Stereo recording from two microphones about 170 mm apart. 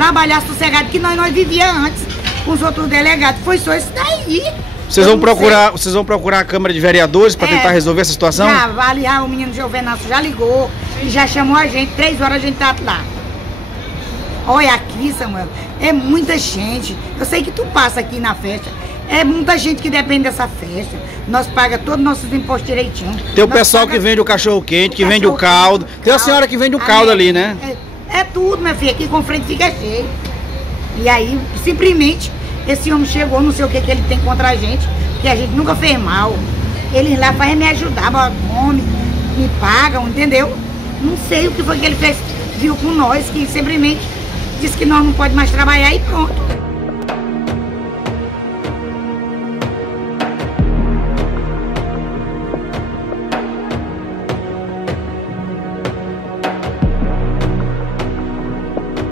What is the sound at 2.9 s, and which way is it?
Speech, centre (ahead or behind).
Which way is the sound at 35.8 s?
Centre (ahead or behind).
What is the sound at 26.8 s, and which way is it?
Speech, centre (ahead or behind).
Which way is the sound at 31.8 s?
Centre (ahead or behind).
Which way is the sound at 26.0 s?
15° left (ahead or behind).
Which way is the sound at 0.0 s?
Centre (ahead or behind).